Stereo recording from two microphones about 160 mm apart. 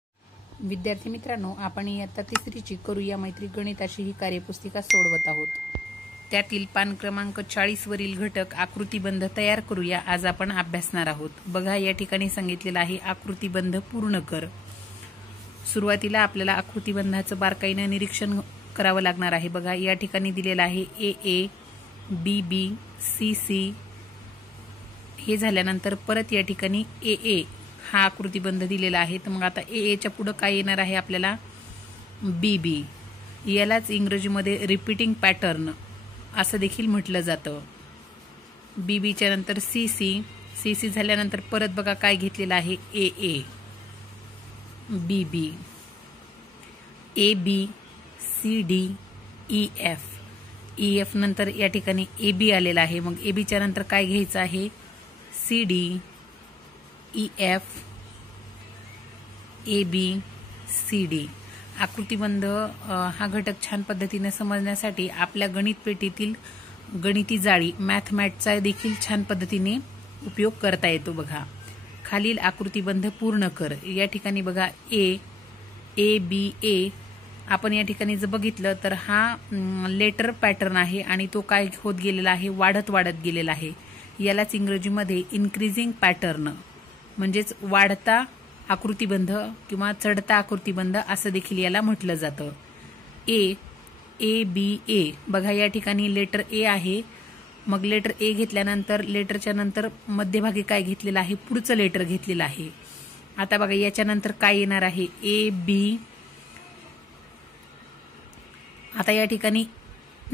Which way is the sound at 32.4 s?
5° left (ahead or behind).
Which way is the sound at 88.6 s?
15° left (ahead or behind).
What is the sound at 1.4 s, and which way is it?
A woman's voice, 20° left (ahead or behind).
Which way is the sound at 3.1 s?
50° left (ahead or behind).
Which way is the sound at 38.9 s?
Centre (ahead or behind).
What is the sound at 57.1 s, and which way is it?
Speech, 5° left (ahead or behind).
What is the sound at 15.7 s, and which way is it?
Speech, 10° left (ahead or behind).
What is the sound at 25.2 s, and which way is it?
A woman's voice, 10° left (ahead or behind).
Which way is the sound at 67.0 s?
5° left (ahead or behind).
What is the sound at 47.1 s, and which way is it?
Speech, 10° left (ahead or behind).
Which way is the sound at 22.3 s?
5° left (ahead or behind).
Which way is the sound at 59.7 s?
Centre (ahead or behind).